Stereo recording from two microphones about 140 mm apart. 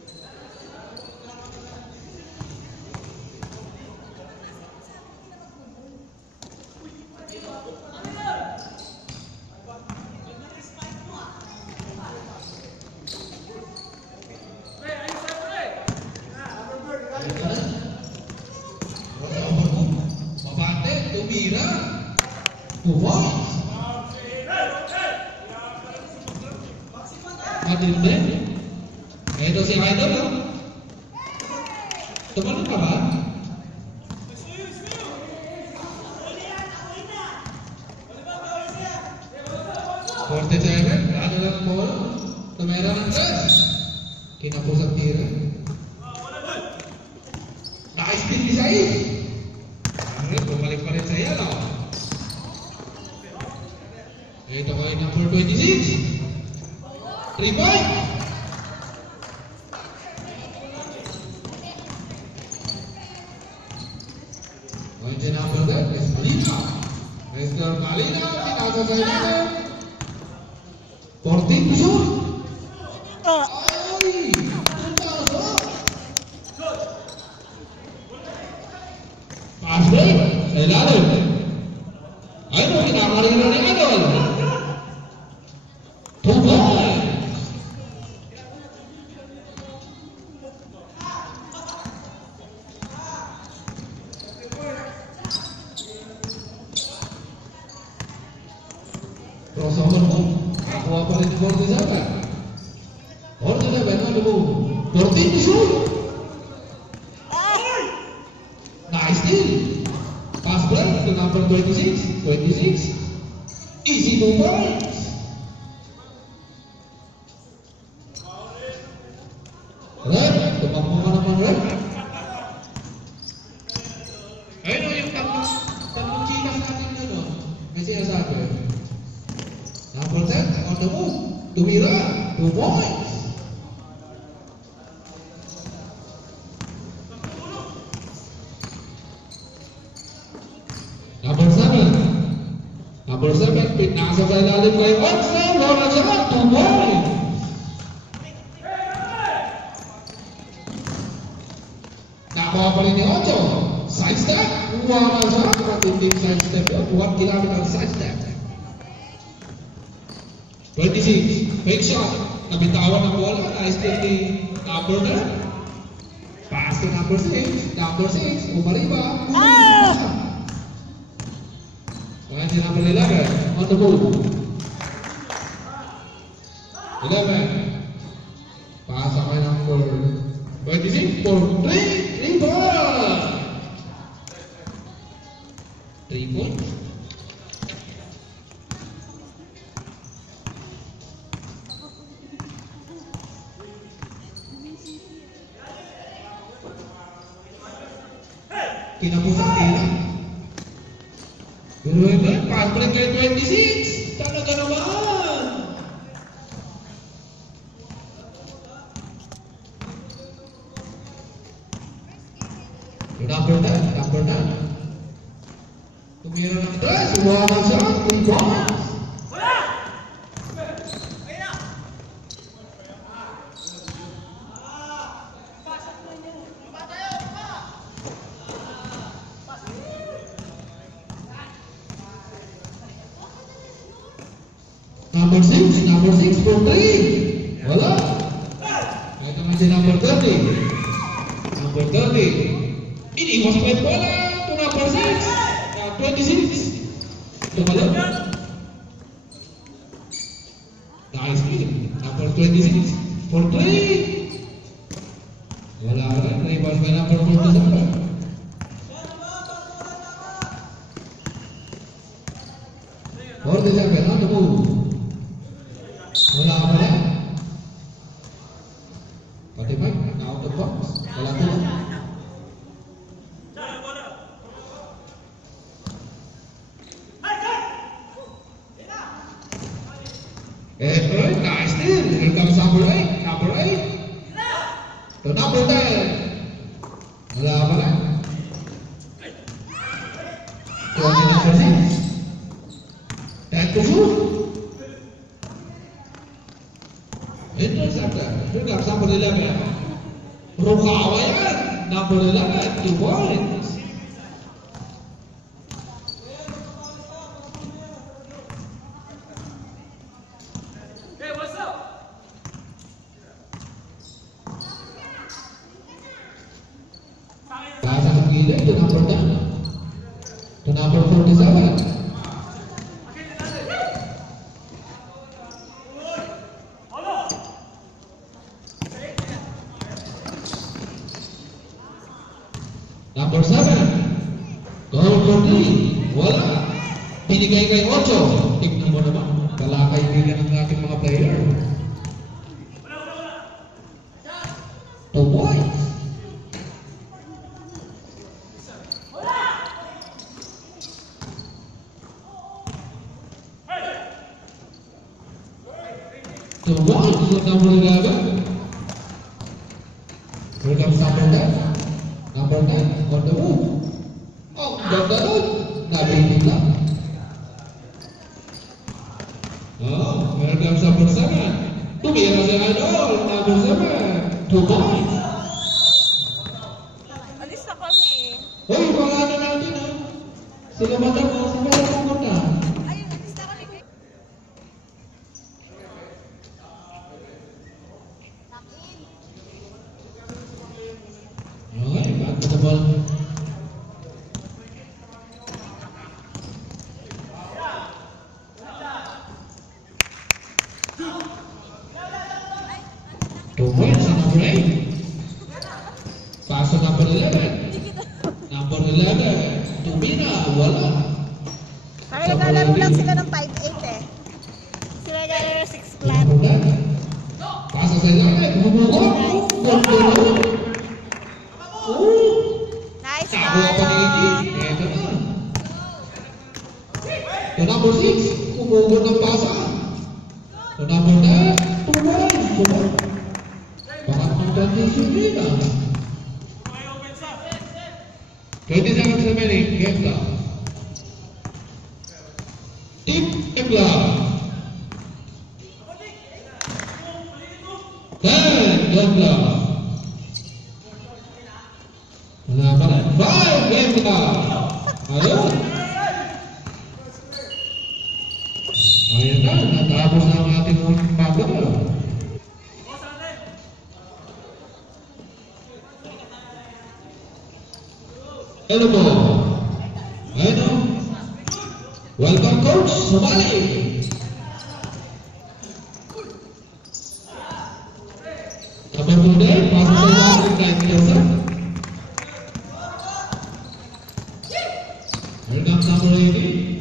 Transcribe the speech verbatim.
Hadirin deh, itu si Haider kan? Teman lu kapan? Forte cewek, ada dalam bola, kamera lantas, kena pusat kiri. Nice pin di saya. Ini pembalik-balik saya loh. Itu kali number twenty-six. Three point. Point number that is Malina. Mister Malina tidak selesai. Fourteen to shoot. Oh, pass break. Eladan. Ayo kita mari-mari adol. Two point. Crossover aku apa di forty seven. forty seven dulu. fourteen to shoot. Nice steal. Pass break to number twenty-six. twenty-six. Easy two points. Red, tebak mana-mana red. Ayo yung tatlong tatlong Cina sa atin na no. May sinasabi. Number ten, on the move. Tumira, two points. Number seven. Number seven, pinasa sa ilalim kay Oxley. Lola siya, two points. Nakuha pa rin ni Ocho. Side step. Wala siya. Matinding side step yun. Buwan ginamit ang side step. twenty-six. Fake shot. Nabitawan ng bola. Nice play ni number nine. Pass to number six. Number six. Umariba. Ah! Ngayon si number eleven. On the move. eleven. Pass kay number twenty-six for three. Three point. Three point. Kinapusang tira. Pero hindi, pass break kay twenty-six. Talaga naman. Number ten, number ten. Tumira ng tres, wala siya, three points. Number six, number six for three. Wala. Ito naman si number thirty. Number thirty. Ini was five bola to number six. Now twenty-six. Ito pala. Nicely. Number twenty-six for three. Wala rin. Rebound by number forty-seven. forty-seven on the move. Wala pa rin. forty-five. Out of box. Wala pa rin. And right, nice steal. Here comes number eight. Number eight. To number ten. Wala pa rin. twenty number six. ten to shoot. Interceptor. Here comes number eleven. Rukawa yan. Number eleven. Two points. To number ten, to number forty-seven. Number seven, goal for three. Wala. Binigay kay Ocho. Tignan mo naman. Kalakay nila ng ating mga player. Two points. So one is number eleven. Here comes number ten. Number ten on the move. Oh, ganda nun. Nabitin lang. Oh, here comes number seven. Tumira si Idol. Number seven. Two points. Alis na kami. Hoy, pangalan natin ha. Sila madam mo. Sila madam mo na. Two points on number eight. Pass on number eleven. Number eleven. Tumina. Wala. Ay, naglalaro lang sila ng five eight eh. Sila naglalaro six flat. Pass sa eleven. Bumuko. Kontrol. Nice ball. Ito na. To number six. Bumuko ng pasa. To number ten. Two points. twenty-seven remaining. Game down. Tip Ebla. ten. Ebla. Wala pa rin. five. Ebla. Ayun. Ayun na. Natapos na ang ating pagkakala. Hello po. Ayun. Welcome coach. Sumali. Number two day. Pasok sa ilalim. Kahit Pilsa. Here comes number eighteen.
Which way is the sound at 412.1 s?
25° right (ahead or behind).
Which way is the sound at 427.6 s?
35° right (ahead or behind).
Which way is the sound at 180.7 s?
35° left (ahead or behind).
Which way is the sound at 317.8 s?
30° right (ahead or behind).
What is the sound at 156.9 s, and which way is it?
A man's voice, 30° right (ahead or behind).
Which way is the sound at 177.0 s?
35° left (ahead or behind).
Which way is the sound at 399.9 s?
40° left (ahead or behind).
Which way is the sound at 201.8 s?
15° right (ahead or behind).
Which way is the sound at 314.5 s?
25° right (ahead or behind).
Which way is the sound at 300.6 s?
45° left (ahead or behind).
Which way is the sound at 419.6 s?
30° right (ahead or behind).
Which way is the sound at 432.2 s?
40° left (ahead or behind).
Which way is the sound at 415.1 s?
40° left (ahead or behind).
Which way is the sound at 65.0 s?
30° right (ahead or behind).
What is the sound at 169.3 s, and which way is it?
Speech, 45° left (ahead or behind).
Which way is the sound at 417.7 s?
30° right (ahead or behind).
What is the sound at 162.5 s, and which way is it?
A man's voice, 50° left (ahead or behind).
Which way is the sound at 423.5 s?
20° right (ahead or behind).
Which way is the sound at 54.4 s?
35° left (ahead or behind).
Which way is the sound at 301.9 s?
45° left (ahead or behind).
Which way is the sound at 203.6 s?
40° left (ahead or behind).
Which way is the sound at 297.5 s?
40° left (ahead or behind).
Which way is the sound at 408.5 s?
40° left (ahead or behind).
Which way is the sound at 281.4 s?
Centre (ahead or behind).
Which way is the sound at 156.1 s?
35° left (ahead or behind).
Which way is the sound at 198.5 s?
20° right (ahead or behind).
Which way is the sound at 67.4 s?
30° right (ahead or behind).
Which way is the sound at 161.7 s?
50° left (ahead or behind).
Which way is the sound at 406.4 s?
40° left (ahead or behind).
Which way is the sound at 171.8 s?
30° right (ahead or behind).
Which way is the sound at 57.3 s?
40° left (ahead or behind).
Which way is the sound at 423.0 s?
5° right (ahead or behind).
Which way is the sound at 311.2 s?
Centre (ahead or behind).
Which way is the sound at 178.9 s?
35° left (ahead or behind).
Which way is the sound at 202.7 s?
40° left (ahead or behind).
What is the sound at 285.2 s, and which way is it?
A man's voice, 20° right (ahead or behind).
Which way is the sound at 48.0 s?
25° right (ahead or behind).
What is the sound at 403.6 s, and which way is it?
Music, 10° right (ahead or behind).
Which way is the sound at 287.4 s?
20° right (ahead or behind).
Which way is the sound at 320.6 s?
30° right (ahead or behind).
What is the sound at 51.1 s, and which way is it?
Basketball bounce, 20° left (ahead or behind).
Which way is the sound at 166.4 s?
15° right (ahead or behind).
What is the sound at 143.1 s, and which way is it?
A man's voice, 40° left (ahead or behind).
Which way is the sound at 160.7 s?
50° left (ahead or behind).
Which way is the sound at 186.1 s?
40° left (ahead or behind).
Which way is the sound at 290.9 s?
35° left (ahead or behind).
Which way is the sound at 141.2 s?
40° left (ahead or behind).